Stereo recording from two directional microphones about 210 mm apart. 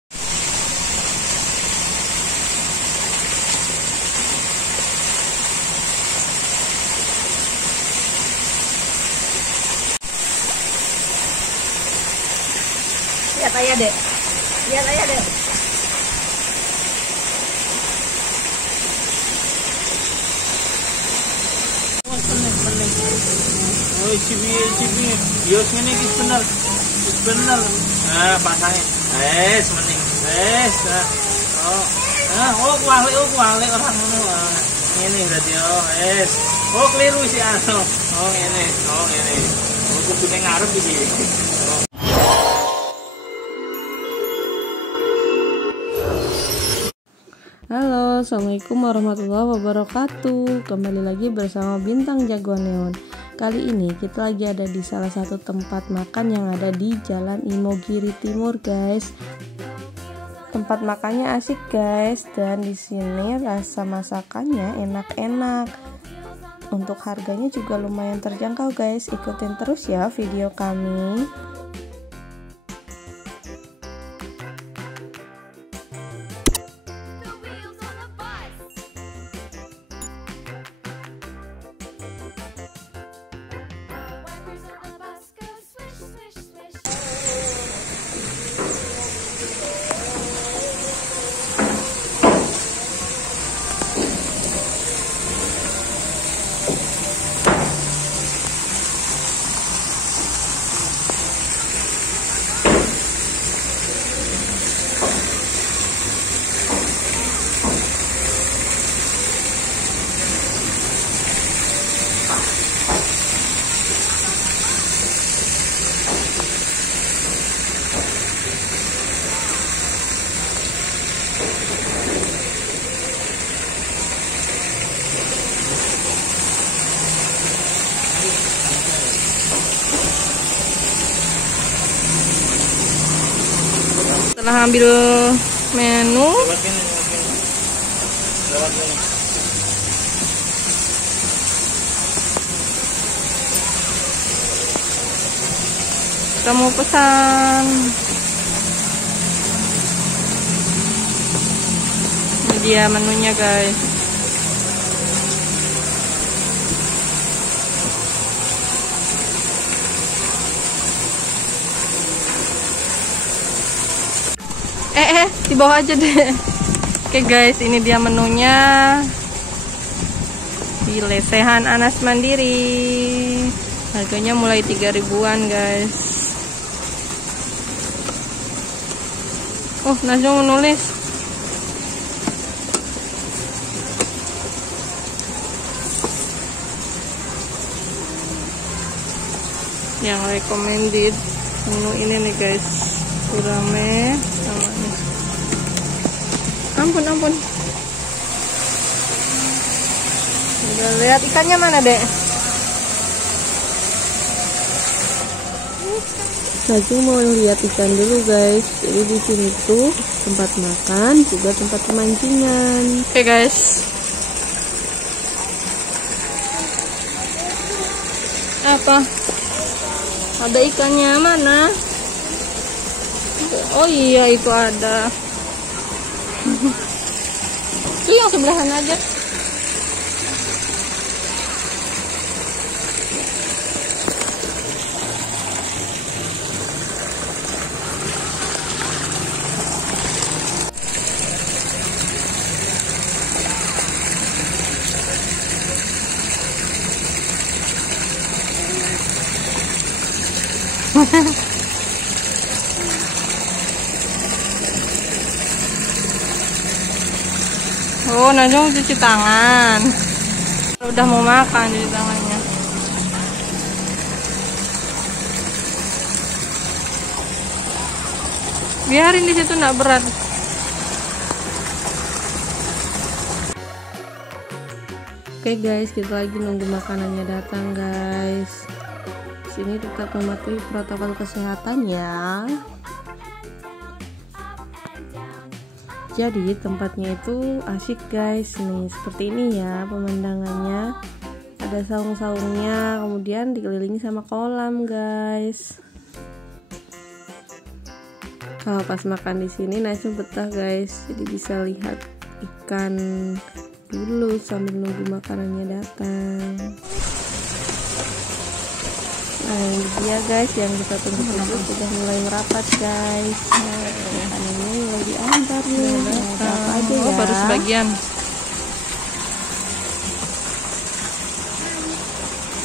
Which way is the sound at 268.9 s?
5° right (ahead or behind).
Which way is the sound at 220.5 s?
20° left (ahead or behind).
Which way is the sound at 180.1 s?
5° right (ahead or behind).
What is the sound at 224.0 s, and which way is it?
Speech, 25° left (ahead or behind).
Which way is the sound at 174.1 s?
5° right (ahead or behind).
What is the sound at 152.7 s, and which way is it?
Speech, 5° right (ahead or behind).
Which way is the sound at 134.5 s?
Centre (ahead or behind).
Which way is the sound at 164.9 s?
Centre (ahead or behind).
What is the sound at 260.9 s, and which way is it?
Speech, 5° right (ahead or behind).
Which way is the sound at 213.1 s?
Centre (ahead or behind).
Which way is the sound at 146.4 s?
5° right (ahead or behind).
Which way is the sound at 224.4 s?
10° left (ahead or behind).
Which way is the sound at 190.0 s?
10° right (ahead or behind).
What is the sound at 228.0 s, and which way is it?
Speech, 25° right (ahead or behind).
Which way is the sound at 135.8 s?
Centre (ahead or behind).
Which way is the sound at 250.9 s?
Centre (ahead or behind).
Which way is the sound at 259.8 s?
50° right (ahead or behind).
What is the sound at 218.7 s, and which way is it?
Speech, 30° right (ahead or behind).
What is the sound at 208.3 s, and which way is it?
Speech, 15° left (ahead or behind).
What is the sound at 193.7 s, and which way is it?
Speech, 10° right (ahead or behind).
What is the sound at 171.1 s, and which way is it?
Speech, 10° right (ahead or behind).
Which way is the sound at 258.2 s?
5° left (ahead or behind).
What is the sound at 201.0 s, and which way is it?
Speech, 10° left (ahead or behind).